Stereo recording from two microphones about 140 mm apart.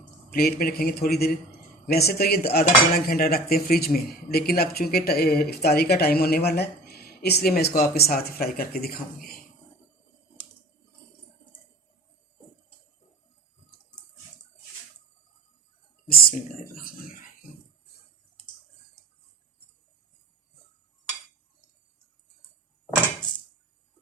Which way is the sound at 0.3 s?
90° left.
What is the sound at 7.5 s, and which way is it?
Cutlery, 90° left.